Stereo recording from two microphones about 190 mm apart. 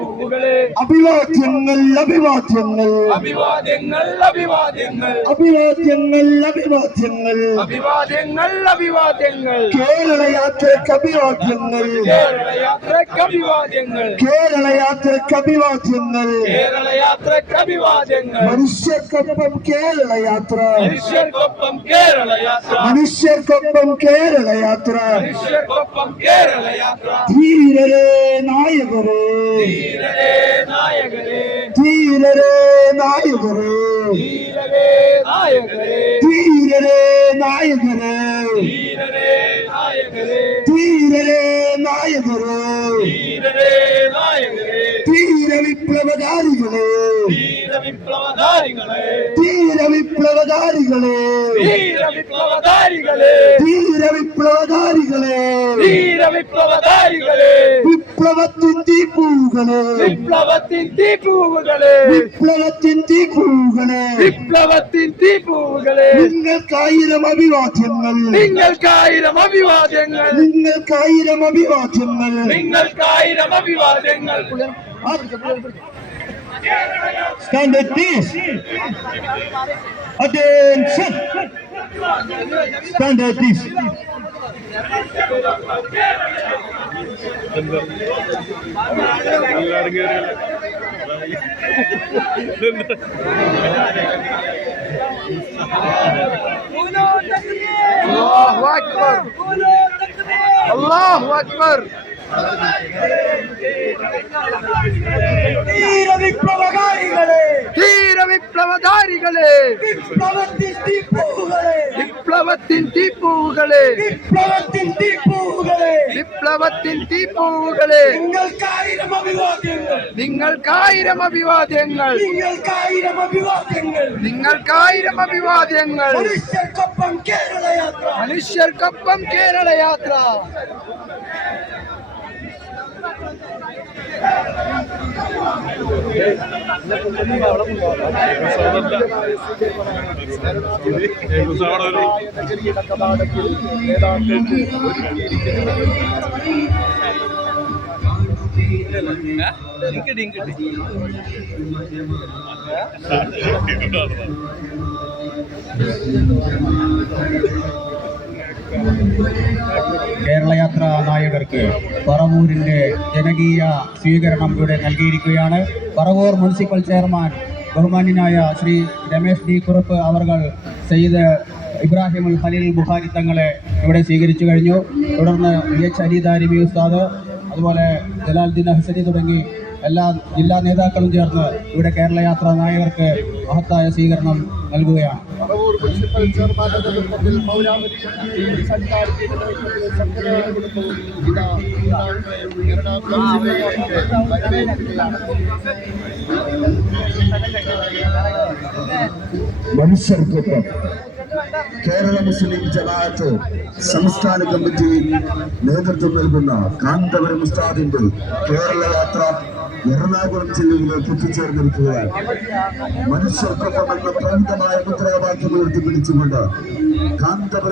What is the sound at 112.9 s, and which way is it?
A man's voice, 25° left (ahead or behind).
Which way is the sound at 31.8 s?
5° right (ahead or behind).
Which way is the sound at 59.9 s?
40° left (ahead or behind).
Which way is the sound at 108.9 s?
25° left (ahead or behind).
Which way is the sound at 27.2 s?
50° right (ahead or behind).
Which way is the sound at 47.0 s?
20° right (ahead or behind).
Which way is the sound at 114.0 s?
Centre (ahead or behind).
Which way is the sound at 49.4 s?
20° right (ahead or behind).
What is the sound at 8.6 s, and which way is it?
A man's voice, 40° left (ahead or behind).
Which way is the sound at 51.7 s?
35° left (ahead or behind).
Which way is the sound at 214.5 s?
40° right (ahead or behind).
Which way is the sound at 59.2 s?
20° right (ahead or behind).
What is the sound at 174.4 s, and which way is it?
Speech, 5° left (ahead or behind).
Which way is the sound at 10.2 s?
10° right (ahead or behind).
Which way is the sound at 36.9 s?
10° right (ahead or behind).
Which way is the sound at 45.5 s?
90° left.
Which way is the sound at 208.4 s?
15° right (ahead or behind).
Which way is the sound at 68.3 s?
50° left (ahead or behind).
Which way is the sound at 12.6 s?
35° left (ahead or behind).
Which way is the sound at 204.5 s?
35° right (ahead or behind).